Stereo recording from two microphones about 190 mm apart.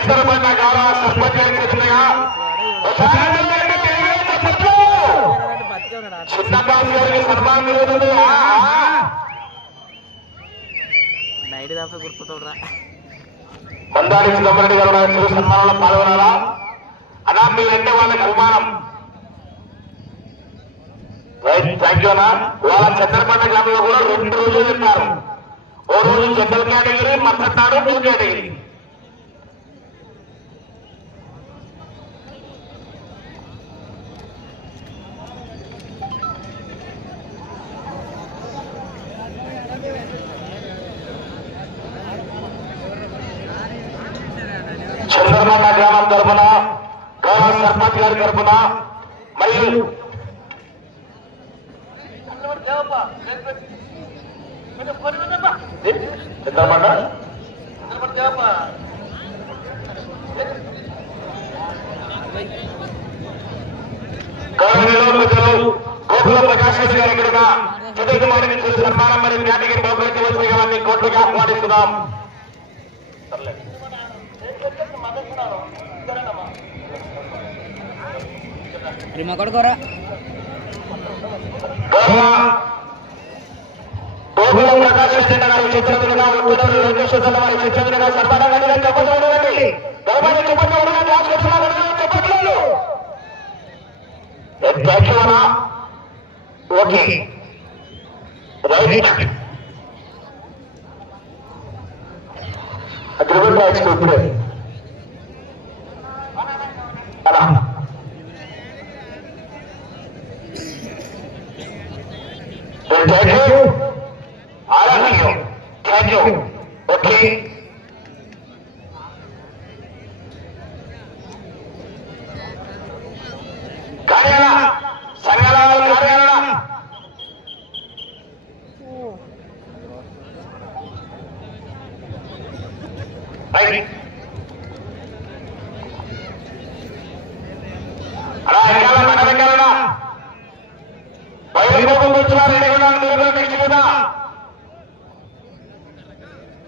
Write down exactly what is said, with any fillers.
Night దాకా గుర్తురా మందాడి చిదంబరెడ్డి గారు సన్మానంలో పాల్గొనాలా అన్నా మీ అంటే వాళ్ళకి అభిమానం థ్యాంక్ యూ అన్నా. వాళ్ళ చంద్రపండ గ్రామంలో కూడా రెండు రోజులు చెప్పారు. ఓ రోజు జనరల్ కేటగిరీ మర్చినాడు టూ కేటగిరీ. చంద్రపండ గ్రామం తరఫున గౌరవ సర్పంచ్ గారి తరఫున మరియు చంద్రపండ గౌరవ కోట్ల ప్రకాష్ గారి ఇక్కడ చదువుకుమారికి సన్మానం మరియు కేటగిరీ బహుకరించవలసిన వారిని కోట్లుగా ఆహ్వానిస్తున్నాం. కొడుకోరా ప్రకాష్ రెడ్డి గారు చిత్రంగా వెంకటేశ్వర వారి చిత్రంగా సన్మానంగా చెప్పండి చెప్పట్లేదు. ఓకే రైట్ అగ్రిమెంట్ రాయించుకో ఇప్పుడే అలా thank you Aaradhya thank you okay కార్యాల సంఘాల కార్యాల అలా ఎక్కాల మన ఎక్కాలనా బయలుదేరి కూర్చున్నారు.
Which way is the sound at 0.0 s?
30° right (ahead or behind).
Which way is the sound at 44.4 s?
50° right (ahead or behind).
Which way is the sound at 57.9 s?
30° right (ahead or behind).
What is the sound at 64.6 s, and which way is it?
A man's voice, 30° right (ahead or behind).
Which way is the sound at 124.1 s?
30° right (ahead or behind).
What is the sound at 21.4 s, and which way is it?
A man's voice, 30° right (ahead or behind).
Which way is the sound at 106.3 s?
30° right (ahead or behind).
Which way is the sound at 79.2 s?
35° right (ahead or behind).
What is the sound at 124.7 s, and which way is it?
Bleat, 30° right (ahead or behind).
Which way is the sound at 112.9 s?
30° right (ahead or behind).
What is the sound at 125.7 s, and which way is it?
Music, 30° right (ahead or behind).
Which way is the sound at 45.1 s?
25° right (ahead or behind).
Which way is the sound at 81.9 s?
30° right (ahead or behind).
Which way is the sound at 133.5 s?
30° right (ahead or behind).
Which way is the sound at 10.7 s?
25° right (ahead or behind).